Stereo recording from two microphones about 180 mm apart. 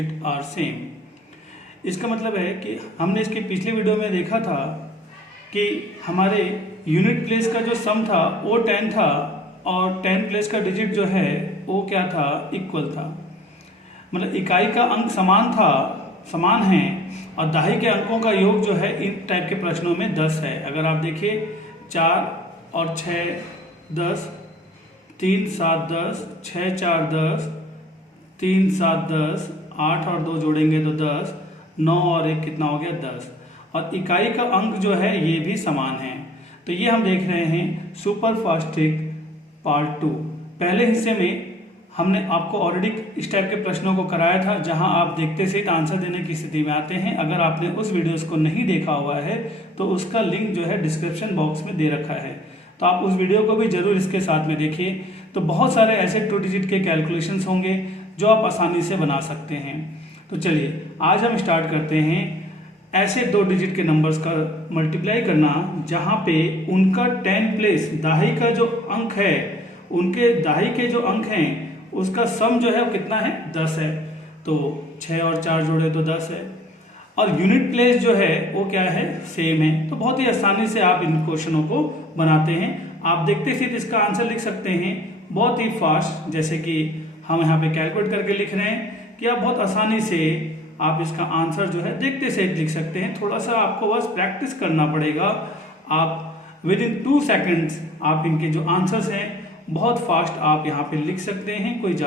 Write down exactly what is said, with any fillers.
Are same. इसका मतलब है कि हमने इसके पिछले वीडियो में देखा था कि हमारे यूनिट प्लेस का जो सम था वो टेन था और टेन प्लेस का डिजिट जो है वो क्या था, इक्वल था। मतलब इकाई का अंक समान था, समान है और दहाई के अंकों का योग जो है इन टाइप के प्रश्नों में दस है। अगर आप देखिए चार और छः दस, तीन सात दस, छः चार दस, तीन सात दस, आठ और दो जोड़ेंगे तो दस, नौ और एक कितना हो गया, दस। और इकाई का अंक जो है ये भी समान है। तो ये हम देख रहे हैं सुपरफास्ट ट्रिक पार्ट टू। पहले हिस्से में हमने आपको ऑलरेडी इस टाइप के प्रश्नों को कराया था जहां आप देखते से आंसर देने की स्थिति में आते हैं। अगर आपने उस वीडियोस को नहीं देखा हुआ है तो उसका लिंक जो है डिस्क्रिप्शन बॉक्स में दे रखा है, तो आप उस वीडियो को भी जरूर इसके साथ में देखिए। तो बहुत सारे ऐसे टू डिजिट के कैलकुलेशंस होंगे जो आप आसानी से बना सकते हैं। तो चलिए आज हम स्टार्ट करते हैं ऐसे दो डिजिट के नंबर्स का मल्टीप्लाई करना जहाँ पे उनका टेन प्लेस दहाई का जो अंक है, उनके दहाई के जो अंक हैं उसका सम जो है वो कितना है, दस है। तो छः और चार जोड़े तो दस है और यूनिट प्लेस जो है वो क्या है, सेम है। तो बहुत ही आसानी से आप इन क्वेश्चनों को बनाते हैं। आप देखते सीधे इसका आंसर लिख सकते हैं बहुत ही फास्ट, जैसे कि हम यहाँ पे कैलकुलेट करके लिख रहे हैं कि आप बहुत आसानी से आप इसका आंसर जो है देखते सहित लिख सकते हैं। थोड़ा सा आपको बस प्रैक्टिस करना पड़ेगा। आप विद इन टू सेकेंड्स आप इनके जो आंसर्स हैं बहुत फास्ट आप यहाँ पे लिख सकते हैं। कोई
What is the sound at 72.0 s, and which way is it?
Speech, 40° left (ahead or behind).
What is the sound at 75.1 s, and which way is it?
Speech, 40° left (ahead or behind).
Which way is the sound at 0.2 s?
40° left (ahead or behind).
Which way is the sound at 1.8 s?
40° left (ahead or behind).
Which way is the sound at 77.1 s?
40° left (ahead or behind).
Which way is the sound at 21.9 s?
40° left (ahead or behind).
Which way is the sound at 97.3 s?
45° left (ahead or behind).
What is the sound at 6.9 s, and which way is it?
A man's voice, 35° left (ahead or behind).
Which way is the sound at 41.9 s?
35° left (ahead or behind).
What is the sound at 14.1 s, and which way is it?
A man's voice, 40° left (ahead or behind).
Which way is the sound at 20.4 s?
35° left (ahead or behind).